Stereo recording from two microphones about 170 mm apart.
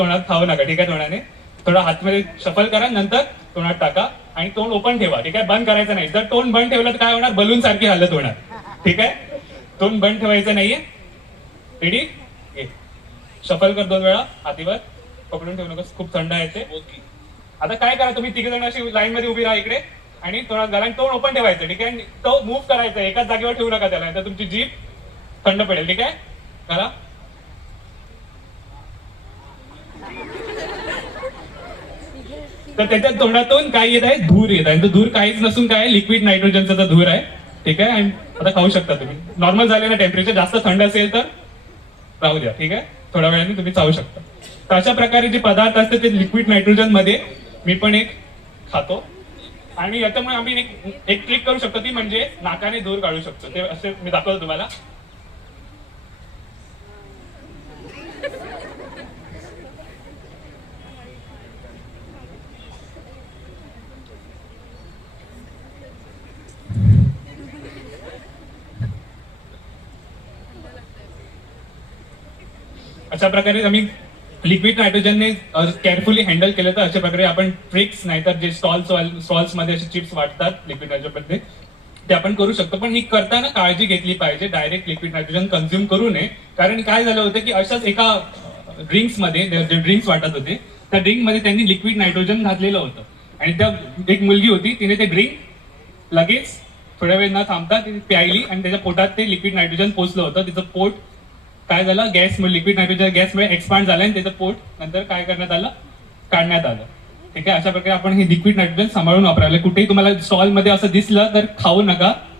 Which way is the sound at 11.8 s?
35° left (ahead or behind).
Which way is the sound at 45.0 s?
35° left (ahead or behind).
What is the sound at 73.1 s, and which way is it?
A man's voice, 35° left (ahead or behind).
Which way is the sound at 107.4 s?
35° left (ahead or behind).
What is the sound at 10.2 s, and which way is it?
Speech, 35° left (ahead or behind).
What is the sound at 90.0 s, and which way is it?
A man's voice, 30° left (ahead or behind).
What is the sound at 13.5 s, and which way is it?
A man's voice, 35° left (ahead or behind).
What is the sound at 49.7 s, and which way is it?
Speech, 35° left (ahead or behind).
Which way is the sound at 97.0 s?
35° left (ahead or behind).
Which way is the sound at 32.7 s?
35° left (ahead or behind).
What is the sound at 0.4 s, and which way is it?
A man's voice, 35° left (ahead or behind).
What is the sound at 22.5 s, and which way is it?
A man's voice, 30° left (ahead or behind).